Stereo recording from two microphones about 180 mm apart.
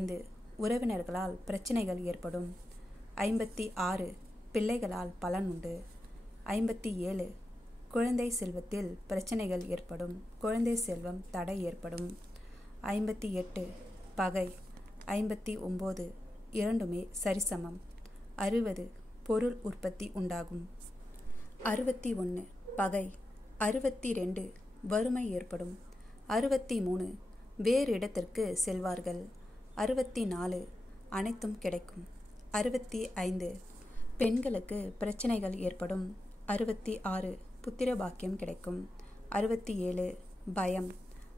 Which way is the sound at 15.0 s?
Centre (ahead or behind).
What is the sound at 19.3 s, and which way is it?
Speech, 5° right (ahead or behind).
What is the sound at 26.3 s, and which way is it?
A woman's voice, centre (ahead or behind).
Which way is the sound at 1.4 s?
20° right (ahead or behind).